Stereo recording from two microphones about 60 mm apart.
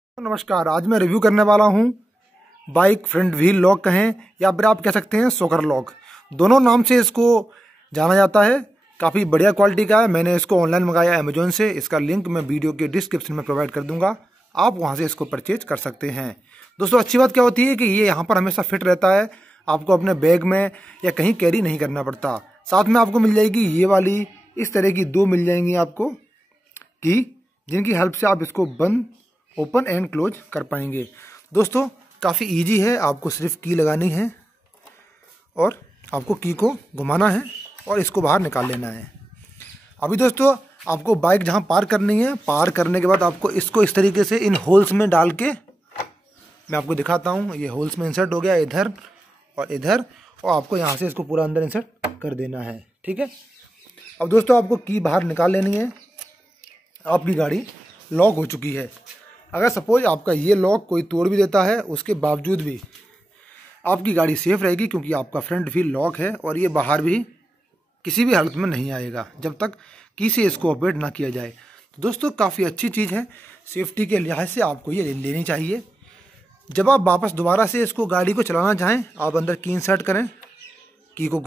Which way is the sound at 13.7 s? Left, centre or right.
Centre.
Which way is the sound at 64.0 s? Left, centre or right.
Left.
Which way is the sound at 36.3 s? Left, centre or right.
Left.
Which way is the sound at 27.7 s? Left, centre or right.
Left.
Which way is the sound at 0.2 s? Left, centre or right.
Centre.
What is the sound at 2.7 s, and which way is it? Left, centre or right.
Speech, left.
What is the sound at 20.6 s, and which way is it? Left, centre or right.
Speech, left.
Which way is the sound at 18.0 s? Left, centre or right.
Centre.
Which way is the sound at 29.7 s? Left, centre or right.
Left.